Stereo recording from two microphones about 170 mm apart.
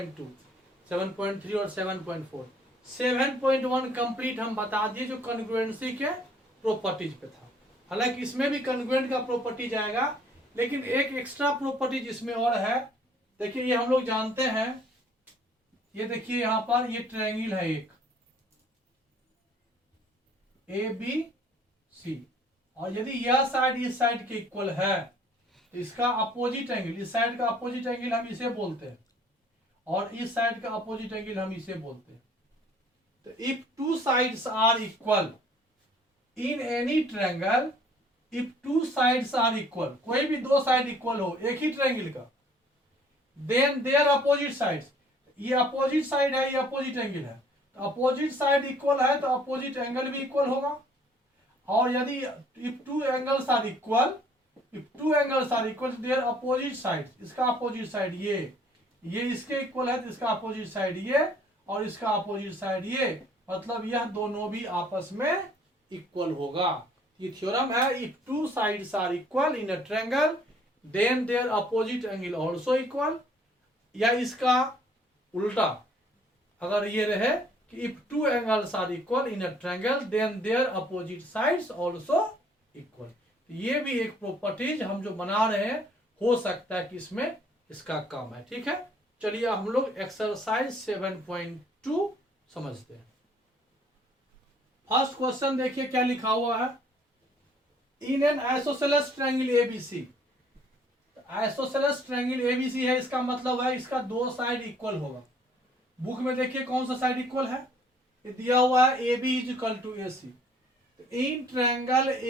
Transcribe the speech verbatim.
To, seven point three और seven point four. Seven point one complete हम बता दिए जो कॉन्ग्रुएंसी के प्रॉपर्टीज पे था। हालांकि इसमें भी कॉन्ग्रुएंट का प्रॉपर्टीज आएगा, लेकिन एक एक्स्ट्रा प्रॉपर्टीज इसमें और है। देखिए ये हम लोग जानते हैं, ये देखिए यहाँ पर ये ट्रायंगल है एक ए बी सी, और यदि यह साइड इस साइड के इक्वल है तो इसका अपोजिट एंगल, इस साइड का अपोजिट एंगल हम इसे बोलते हैं और इस साइड का अपोजिट एंगल हम इसे बोलते हैं। तो if two sides are equal in any triangle, if two sides are equal, कोई भी दो साइड इक्वल हो एक ही ट्रायंगल का, देन देयर अपोजिट साइड्स, ये अपोजिट साइड है, ये अपोजिट एंगल है, तो अपोजिट साइड इक्वल है तो अपोजिट एंगल भी इक्वल होगा। और यदि if two angles are equal, if two angles are equal there opposite sides, इसका अपोजिट साइड ये, ये इसके इक्वल है तो इसका अपोजिट साइड ये और इसका अपोजिट साइड ये, मतलब यह दोनों भी आपस में इक्वल होगा। ये थ्योरम है, if two sides are equal in a triangle then there opposite angle also equal, या इसका उल्टा अगर ये रहे कि if two angles are equal in a triangle then there opposite sides also equal. ये भी एक प्रॉपर्टीज हम जो बना रहे हैं, हो सकता है कि इसमें इसका काम है। ठीक है, चलिए हम लोग एक्सरसाइज सेवन पॉइंट टू समझते हैं। फर्स्ट क्वेश्चन देखिए क्या लिखा हुआ है, in an isosceles triangle ABC. Isosceles triangle ABC है, इसका मतलब है इसका दो साइड इक्वल होगा। बुक में देखिए कौन सा साइड इक्वल है, ये दिया हुआ है A B is equal to A C. In triangle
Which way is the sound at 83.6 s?
5° left (ahead or behind).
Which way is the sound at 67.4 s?
20° right (ahead or behind).